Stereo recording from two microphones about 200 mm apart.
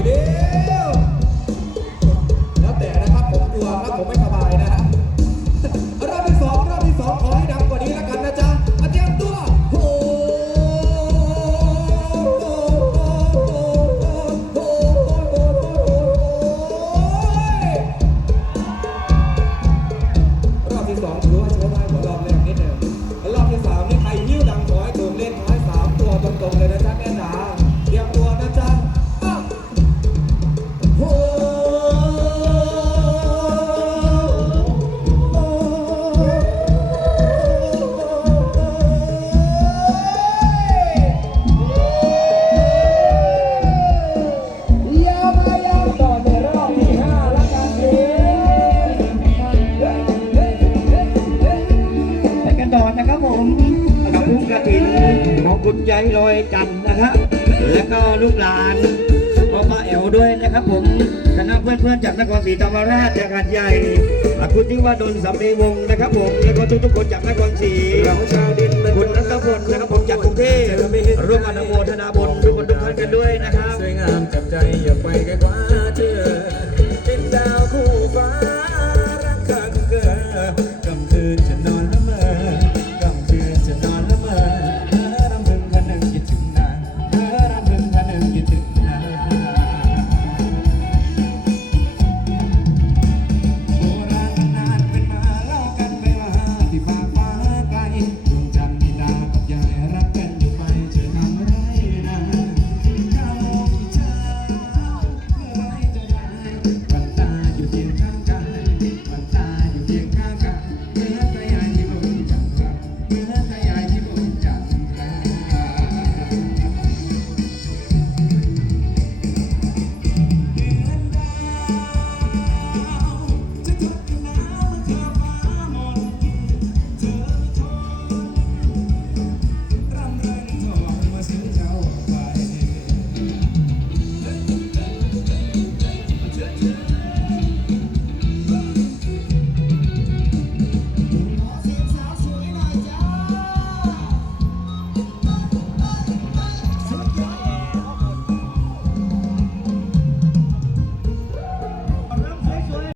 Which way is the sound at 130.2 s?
40° left (ahead or behind).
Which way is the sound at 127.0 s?
35° left (ahead or behind).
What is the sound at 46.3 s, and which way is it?
Music, 30° left (ahead or behind).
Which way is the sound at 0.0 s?
Centre (ahead or behind).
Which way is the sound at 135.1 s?
55° left (ahead or behind).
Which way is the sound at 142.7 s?
30° left (ahead or behind).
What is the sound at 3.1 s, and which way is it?
Music, centre (ahead or behind).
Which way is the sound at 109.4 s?
45° left (ahead or behind).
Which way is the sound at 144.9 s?
25° left (ahead or behind).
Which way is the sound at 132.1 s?
45° left (ahead or behind).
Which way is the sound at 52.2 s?
50° left (ahead or behind).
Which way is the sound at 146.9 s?
10° left (ahead or behind).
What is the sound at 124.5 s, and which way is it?
Music, 40° left (ahead or behind).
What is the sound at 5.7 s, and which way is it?
Music, centre (ahead or behind).